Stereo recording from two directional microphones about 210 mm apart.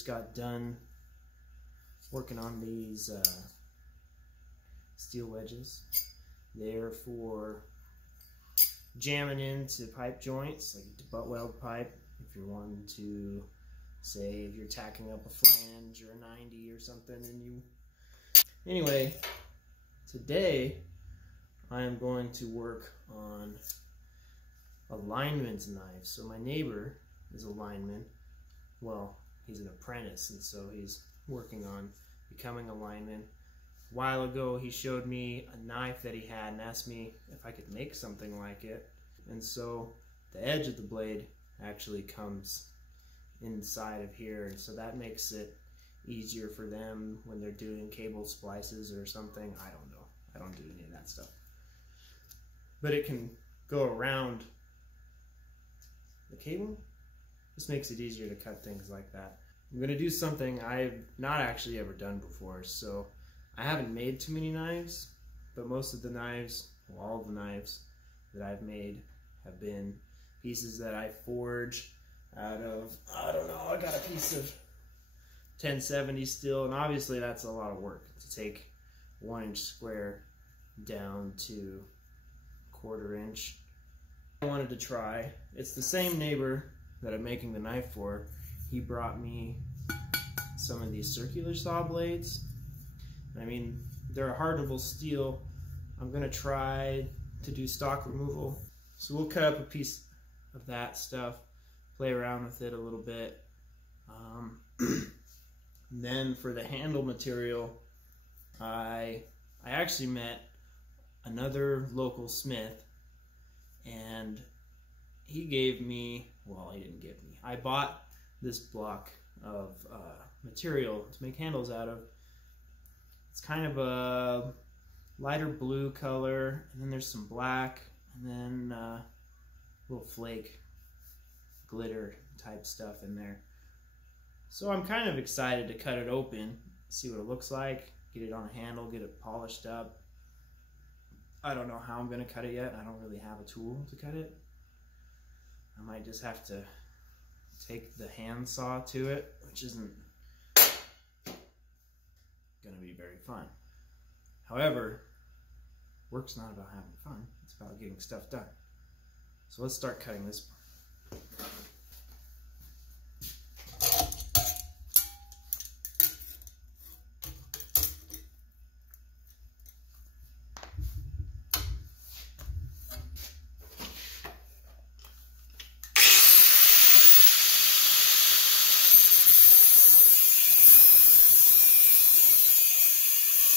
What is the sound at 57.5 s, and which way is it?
Speech, 10° left (ahead or behind).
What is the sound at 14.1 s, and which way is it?
Speech, 5° left (ahead or behind).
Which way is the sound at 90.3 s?
5° left (ahead or behind).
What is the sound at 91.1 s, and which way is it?
Speech, 5° left (ahead or behind).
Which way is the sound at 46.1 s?
5° left (ahead or behind).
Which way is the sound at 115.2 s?
5° left (ahead or behind).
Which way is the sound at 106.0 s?
10° left (ahead or behind).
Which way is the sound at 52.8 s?
10° left (ahead or behind).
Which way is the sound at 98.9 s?
10° left (ahead or behind).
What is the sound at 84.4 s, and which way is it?
Speech, 10° left (ahead or behind).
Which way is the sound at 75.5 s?
5° left (ahead or behind).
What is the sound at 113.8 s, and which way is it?
Speech, 5° left (ahead or behind).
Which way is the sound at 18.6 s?
10° left (ahead or behind).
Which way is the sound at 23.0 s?
10° left (ahead or behind).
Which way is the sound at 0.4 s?
Centre (ahead or behind).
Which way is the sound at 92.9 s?
5° left (ahead or behind).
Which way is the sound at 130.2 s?
10° left (ahead or behind).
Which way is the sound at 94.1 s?
5° left (ahead or behind).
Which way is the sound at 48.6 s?
30° left (ahead or behind).